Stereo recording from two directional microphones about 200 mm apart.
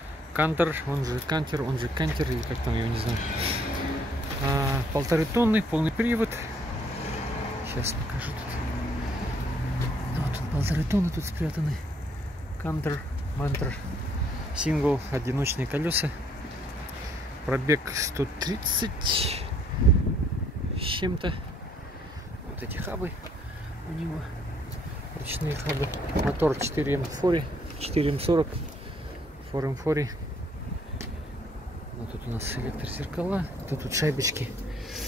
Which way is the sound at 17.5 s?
15° right (ahead or behind).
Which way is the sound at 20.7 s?
25° right (ahead or behind).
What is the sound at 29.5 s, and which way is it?
Speech, 15° right (ahead or behind).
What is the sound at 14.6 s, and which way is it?
Speech, 5° right (ahead or behind).